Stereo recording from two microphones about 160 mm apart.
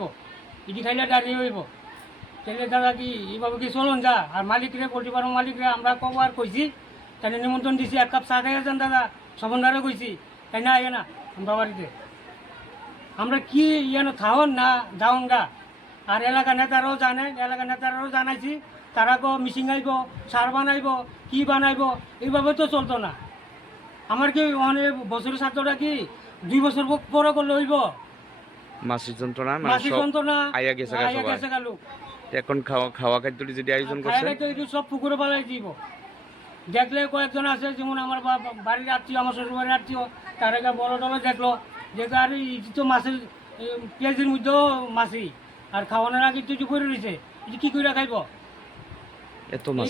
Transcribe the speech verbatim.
ইটি খাইলে দাঁড়িয়ে হইব তাহলে দাদা কি এইভাবে কি চলুন যা আর মালিকরে পোল্ট্রি ফার্মের মালিকরে আমরা কবার কইছি তাই নিমন্ত্রণ দিছি এক কাপ চা খাইয়া যান দাদা সমন্বয়ে কইছি তাই না আইয়া না আমরা বাড়িতে আমরা কি ইয়ানো থাউন না যাওন গা আর এলাকা নেতারাও জানে এলাকা নেতারাও জানাইছি তারা গো মিশিং আইব সার বানাইব কি বানাইব এইভাবে তো চলতো না আমার কি অনেক বছরের ছাত্রটা কি দুই বছর বড় করলে হইব মাসিক যন্ত্রণা মাসিক যন্ত্রণা আইয়া গেছে আইয়া গেছে গালু এখন খাওয়া খাওয়া খাদ্যটি যদি আয়োজন করছে খাওয়া খাদ্য সব পুকুরে পালাই দিব দেখলে কয়েকজন আছে যেমন আমার বাড়ির আত্মীয় আমার শ্বশুর বাড়ির আত্মীয় তার আগে বড় টলো দেখলো দেখে আর এই তো মাছের পেঁয়াজের মধ্যেও মাছি আর খাওয়ানোর আগে একটু করে রয়েছে কী করে খাইব এত মাছ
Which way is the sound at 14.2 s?
5° left (ahead or behind).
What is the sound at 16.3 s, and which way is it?
Speech, 35° left (ahead or behind).